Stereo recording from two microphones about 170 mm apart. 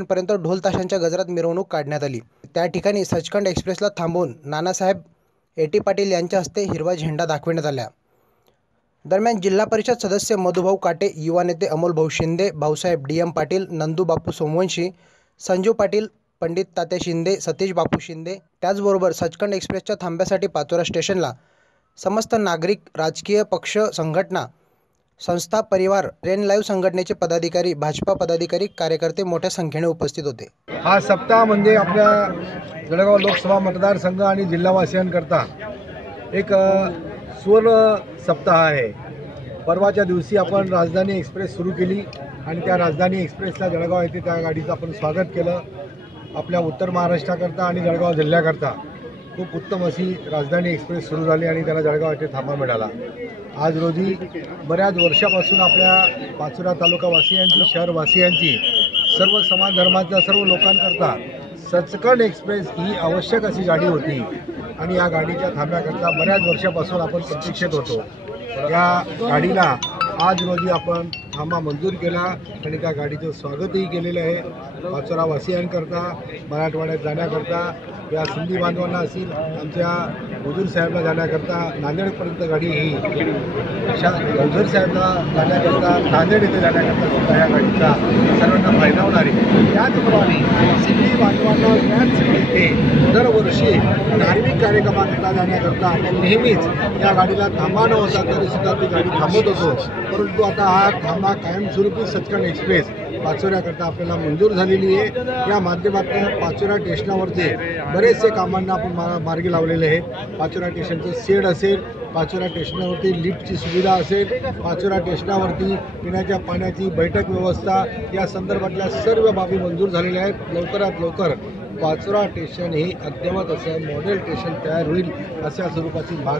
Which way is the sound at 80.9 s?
5° left (ahead or behind).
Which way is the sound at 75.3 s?
5° left (ahead or behind).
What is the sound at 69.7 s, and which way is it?
Speech, 25° right (ahead or behind).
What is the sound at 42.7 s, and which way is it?
A man's voice, 20° right (ahead or behind).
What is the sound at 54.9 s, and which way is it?
A man's voice, 20° right (ahead or behind).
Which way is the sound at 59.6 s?
20° right (ahead or behind).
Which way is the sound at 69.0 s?
15° right (ahead or behind).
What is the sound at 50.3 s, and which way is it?
A man's voice, 20° right (ahead or behind).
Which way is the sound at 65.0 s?
20° right (ahead or behind).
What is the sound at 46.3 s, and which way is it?
A man's voice, 20° right (ahead or behind).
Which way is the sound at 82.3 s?
5° left (ahead or behind).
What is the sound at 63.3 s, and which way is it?
A man's voice, 25° right (ahead or behind).